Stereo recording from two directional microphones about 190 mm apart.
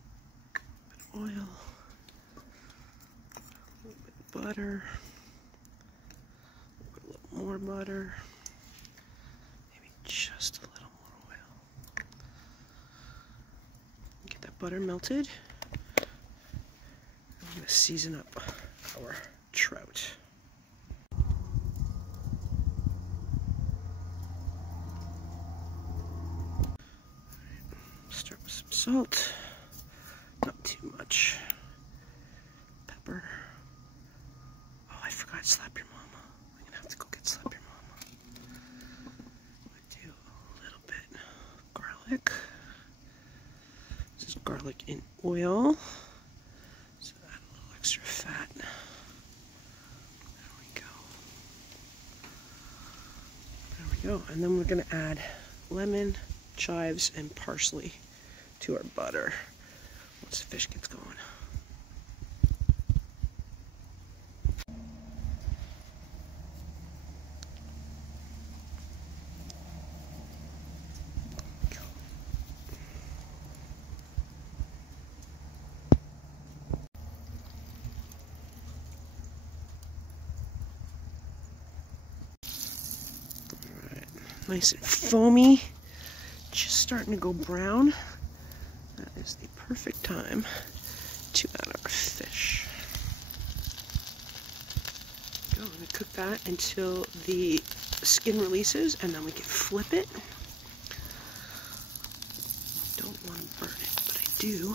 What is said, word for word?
A little bit of oil, a little bit of butter, a little more butter, maybe just a little more oil. Get that butter melted. I'm going to season up our trout. Start with some salt, not too much. Pepper. Oh, I forgot Slap Your Mama. I'm gonna have to go get Slap Your Mama. I do a little bit of garlic. This is garlic in oil. So add a little extra fat. There we go. There we go. And then we're gonna add lemon, chives, and parsley to our butter once the fish gets going. All right, nice and foamy. Just starting to go brown. That is the perfect time to add our fish. Go and cook that until the skin releases, and then we can flip it. Don't want to burn it, but I do.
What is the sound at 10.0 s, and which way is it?
Whispering, centre (ahead or behind).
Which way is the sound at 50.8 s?
5° left (ahead or behind).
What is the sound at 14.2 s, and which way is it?
Speech, 5° left (ahead or behind).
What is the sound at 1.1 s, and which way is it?
Speech, centre (ahead or behind).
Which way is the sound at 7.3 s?
5° right (ahead or behind).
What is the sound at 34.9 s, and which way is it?
Whispering, 10° left (ahead or behind).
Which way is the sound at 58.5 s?
10° right (ahead or behind).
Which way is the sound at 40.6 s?
5° left (ahead or behind).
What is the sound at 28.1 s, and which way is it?
Whispering, 5° left (ahead or behind).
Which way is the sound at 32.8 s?
5° left (ahead or behind).